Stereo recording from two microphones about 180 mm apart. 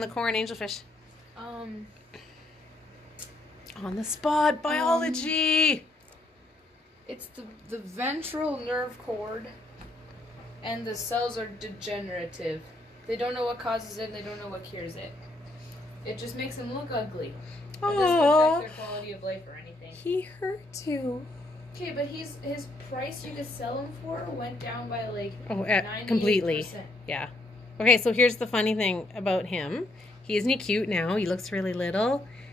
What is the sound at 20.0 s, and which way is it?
Speech, 10° left (ahead or behind).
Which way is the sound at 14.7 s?
30° left (ahead or behind).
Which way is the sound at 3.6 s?
Centre (ahead or behind).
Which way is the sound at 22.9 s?
50° left (ahead or behind).